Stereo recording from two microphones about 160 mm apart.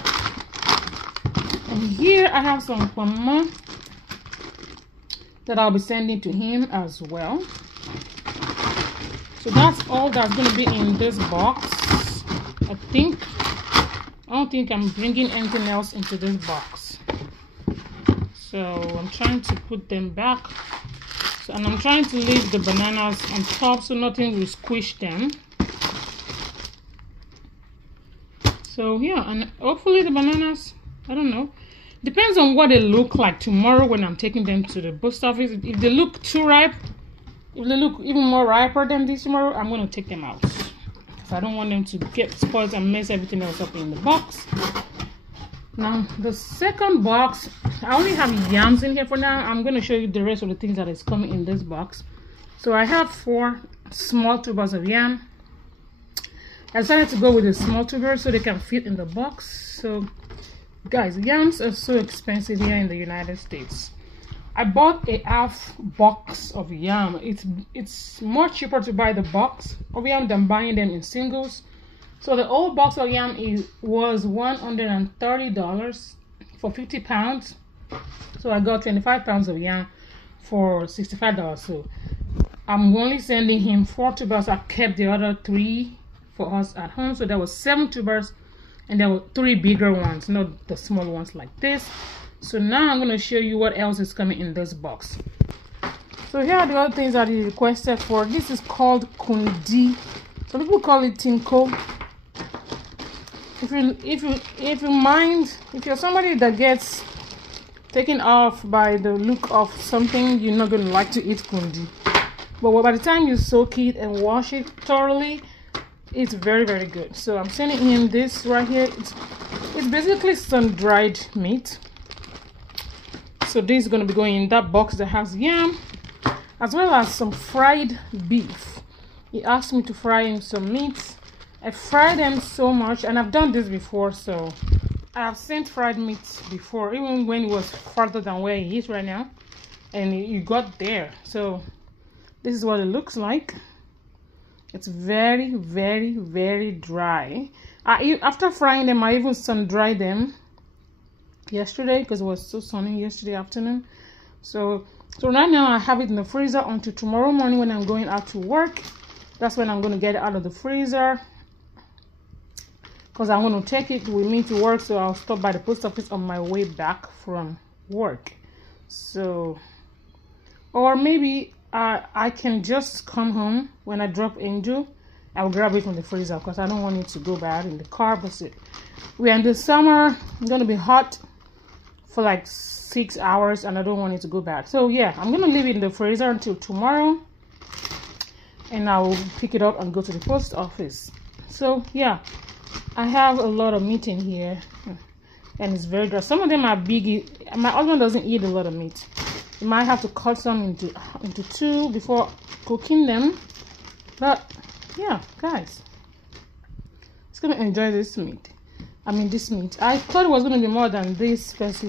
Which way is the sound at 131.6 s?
20° right (ahead or behind).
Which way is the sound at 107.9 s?
30° right (ahead or behind).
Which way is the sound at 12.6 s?
40° right (ahead or behind).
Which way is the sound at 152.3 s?
Centre (ahead or behind).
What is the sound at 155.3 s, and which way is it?
A woman's voice, 35° right (ahead or behind).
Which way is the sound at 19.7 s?
55° right (ahead or behind).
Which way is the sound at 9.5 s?
30° right (ahead or behind).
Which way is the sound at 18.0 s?
40° right (ahead or behind).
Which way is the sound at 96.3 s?
15° right (ahead or behind).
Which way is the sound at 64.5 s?
25° right (ahead or behind).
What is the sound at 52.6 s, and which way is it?
Speech, 15° right (ahead or behind).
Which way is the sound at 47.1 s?
20° right (ahead or behind).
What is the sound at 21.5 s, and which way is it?
Speech, 45° right (ahead or behind).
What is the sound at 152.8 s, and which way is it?
Speech, 15° right (ahead or behind).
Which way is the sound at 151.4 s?
20° right (ahead or behind).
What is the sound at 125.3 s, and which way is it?
Speech, 40° right (ahead or behind).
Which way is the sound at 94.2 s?
20° right (ahead or behind).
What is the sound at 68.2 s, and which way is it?
Speech, 25° right (ahead or behind).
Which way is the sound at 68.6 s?
15° right (ahead or behind).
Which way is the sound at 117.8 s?
25° right (ahead or behind).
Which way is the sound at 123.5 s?
40° right (ahead or behind).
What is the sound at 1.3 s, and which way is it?
Speech, 20° right (ahead or behind).